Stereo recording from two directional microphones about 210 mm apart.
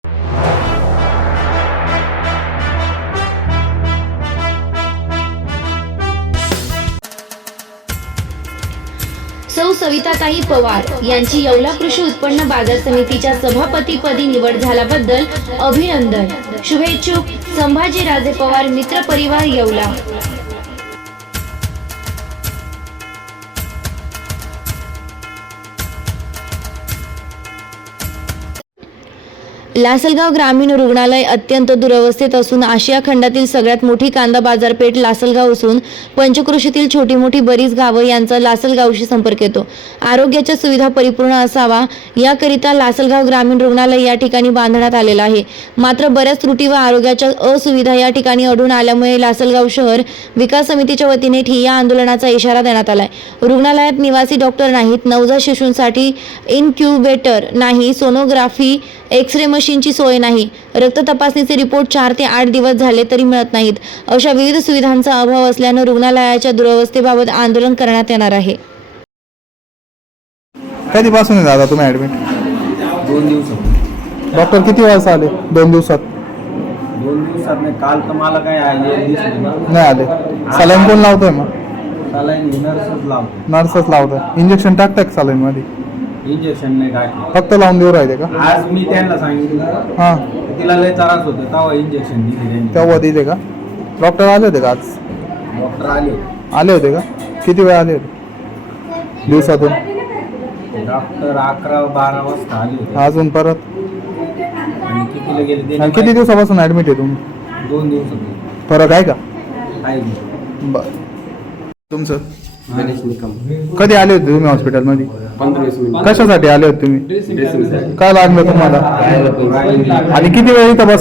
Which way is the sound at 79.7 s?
15° left (ahead or behind).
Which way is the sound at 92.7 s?
15° left (ahead or behind).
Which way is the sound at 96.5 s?
15° left (ahead or behind).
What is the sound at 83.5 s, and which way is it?
A man's voice, 10° left (ahead or behind).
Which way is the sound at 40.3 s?
25° right (ahead or behind).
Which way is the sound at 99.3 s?
15° left (ahead or behind).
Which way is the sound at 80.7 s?
10° left (ahead or behind).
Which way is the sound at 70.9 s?
10° left (ahead or behind).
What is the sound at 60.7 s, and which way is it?
Speech, 30° right (ahead or behind).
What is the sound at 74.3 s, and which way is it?
A man's voice, 20° left (ahead or behind).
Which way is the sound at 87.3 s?
10° left (ahead or behind).